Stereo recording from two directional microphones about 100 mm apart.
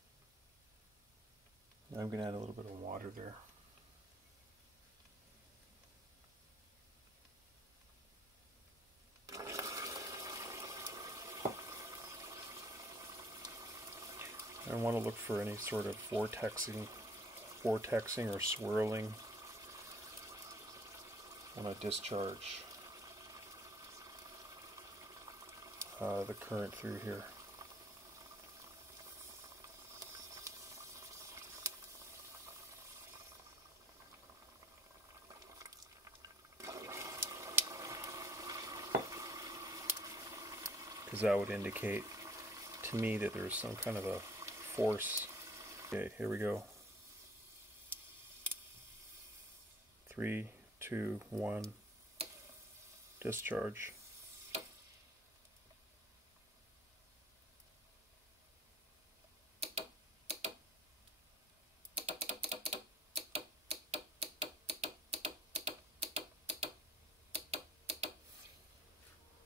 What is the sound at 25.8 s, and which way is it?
Speech, 25° right (ahead or behind).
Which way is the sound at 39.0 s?
35° right (ahead or behind).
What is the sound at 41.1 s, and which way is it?
Speech, 10° right (ahead or behind).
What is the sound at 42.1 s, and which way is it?
Water, 35° right (ahead or behind).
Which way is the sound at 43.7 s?
25° right (ahead or behind).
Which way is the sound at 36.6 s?
30° right (ahead or behind).